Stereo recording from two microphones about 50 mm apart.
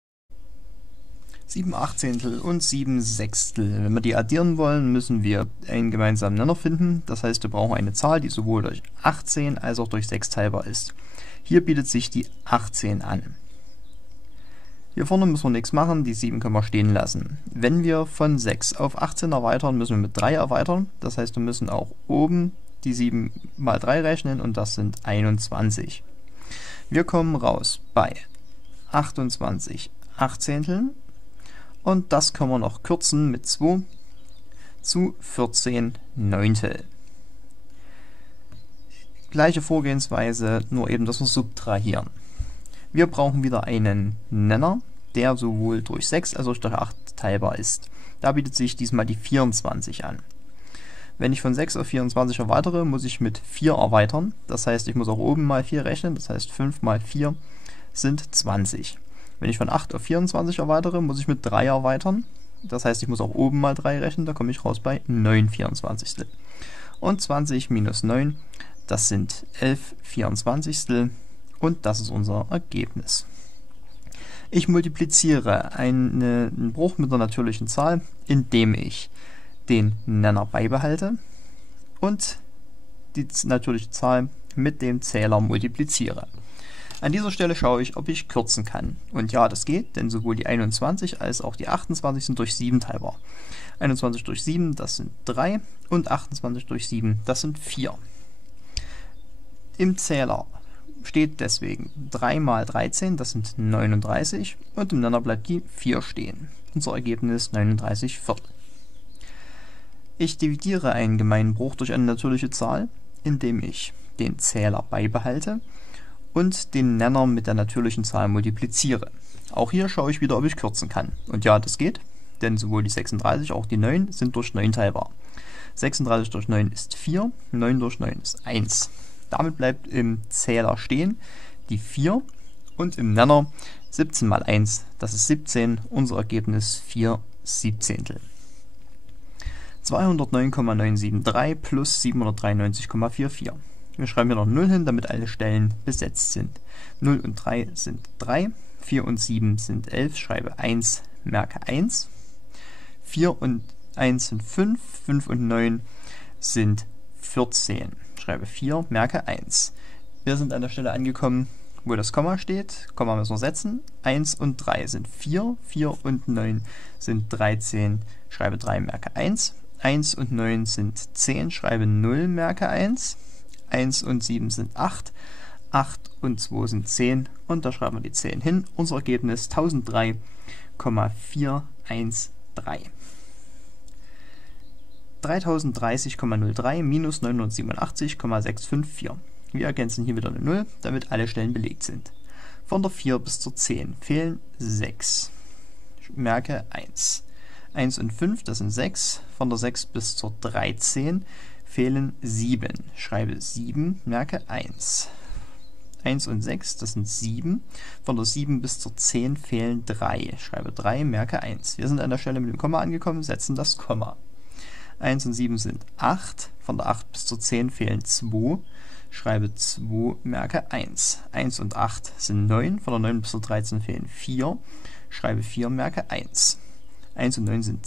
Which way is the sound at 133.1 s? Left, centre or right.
Centre.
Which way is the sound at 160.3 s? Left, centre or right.
Left.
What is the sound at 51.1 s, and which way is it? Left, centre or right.
Speech, centre.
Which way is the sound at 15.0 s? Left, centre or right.
Centre.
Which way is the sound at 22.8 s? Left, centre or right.
Centre.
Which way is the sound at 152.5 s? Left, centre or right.
Centre.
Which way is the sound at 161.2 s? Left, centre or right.
Centre.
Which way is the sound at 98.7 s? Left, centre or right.
Centre.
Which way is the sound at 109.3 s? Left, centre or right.
Centre.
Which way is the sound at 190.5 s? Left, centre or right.
Centre.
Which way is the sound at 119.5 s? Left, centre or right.
Centre.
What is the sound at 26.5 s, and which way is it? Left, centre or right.
Speech, centre.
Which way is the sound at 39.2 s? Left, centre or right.
Centre.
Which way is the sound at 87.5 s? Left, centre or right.
Centre.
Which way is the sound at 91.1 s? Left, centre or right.
Centre.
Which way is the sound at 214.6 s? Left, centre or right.
Centre.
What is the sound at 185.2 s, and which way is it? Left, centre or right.
Speech, centre.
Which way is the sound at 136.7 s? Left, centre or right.
Centre.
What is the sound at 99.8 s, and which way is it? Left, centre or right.
Speech, centre.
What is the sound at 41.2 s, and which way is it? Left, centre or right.
Speech, left.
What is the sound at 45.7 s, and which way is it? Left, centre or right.
Speech, centre.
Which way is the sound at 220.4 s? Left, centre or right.
Centre.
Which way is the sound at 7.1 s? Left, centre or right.
Centre.